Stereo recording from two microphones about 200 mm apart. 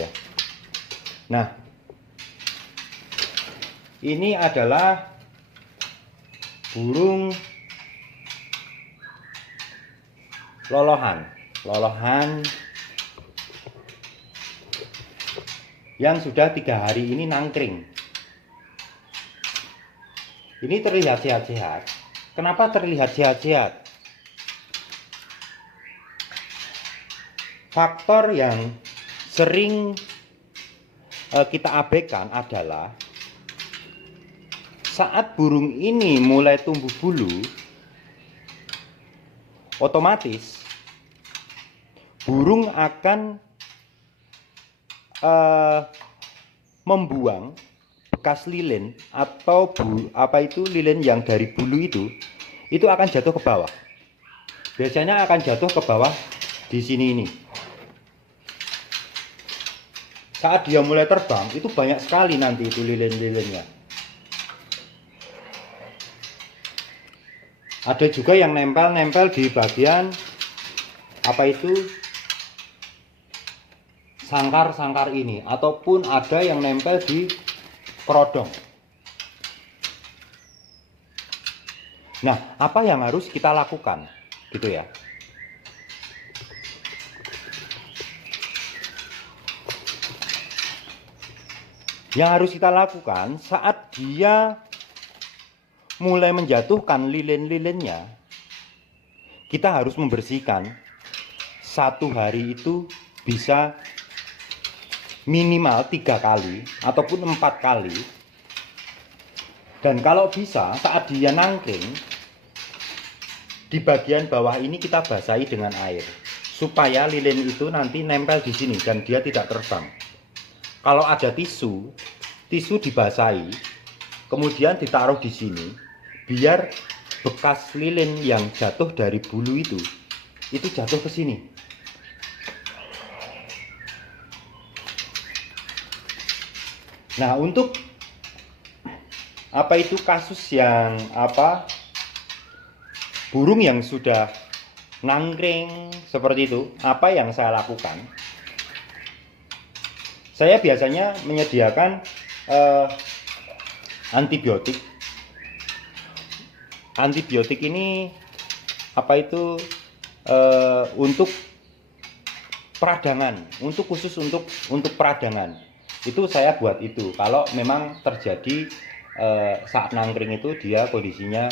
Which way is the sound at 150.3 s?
30° left (ahead or behind).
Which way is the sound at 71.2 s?
30° left (ahead or behind).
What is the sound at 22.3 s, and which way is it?
Speech, 30° left (ahead or behind).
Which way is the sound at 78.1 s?
30° left (ahead or behind).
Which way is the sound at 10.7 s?
20° left (ahead or behind).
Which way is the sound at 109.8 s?
30° left (ahead or behind).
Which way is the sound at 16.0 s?
30° left (ahead or behind).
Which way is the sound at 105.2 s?
30° left (ahead or behind).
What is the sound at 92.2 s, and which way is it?
Speech, 30° left (ahead or behind).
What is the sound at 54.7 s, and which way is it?
Speech, 30° left (ahead or behind).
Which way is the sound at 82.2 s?
30° left (ahead or behind).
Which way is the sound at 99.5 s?
30° left (ahead or behind).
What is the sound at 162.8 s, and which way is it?
Speech, 30° left (ahead or behind).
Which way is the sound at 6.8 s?
30° left (ahead or behind).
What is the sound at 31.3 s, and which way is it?
Speech, 30° left (ahead or behind).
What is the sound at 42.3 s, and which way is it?
Speech, 30° left (ahead or behind).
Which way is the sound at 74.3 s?
30° left (ahead or behind).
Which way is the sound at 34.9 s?
30° left (ahead or behind).